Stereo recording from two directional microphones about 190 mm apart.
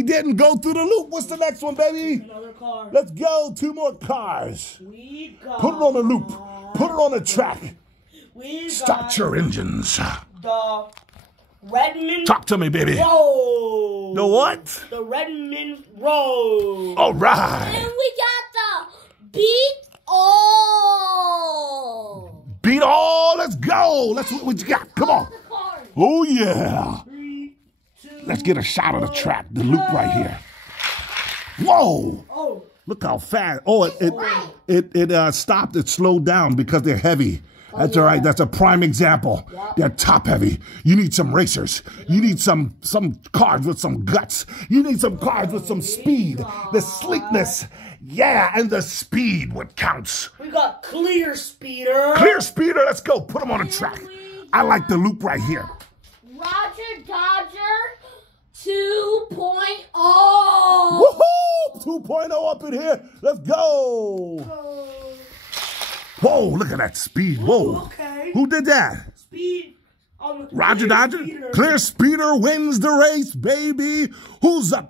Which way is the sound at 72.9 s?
90° right.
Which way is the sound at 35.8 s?
55° right (ahead or behind).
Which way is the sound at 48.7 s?
Centre (ahead or behind).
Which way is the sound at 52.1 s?
5° left (ahead or behind).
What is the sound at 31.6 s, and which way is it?
Speech, 20° right (ahead or behind).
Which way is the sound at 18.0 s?
30° right (ahead or behind).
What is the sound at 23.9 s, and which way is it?
A child's voice, centre (ahead or behind).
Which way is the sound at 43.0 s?
50° right (ahead or behind).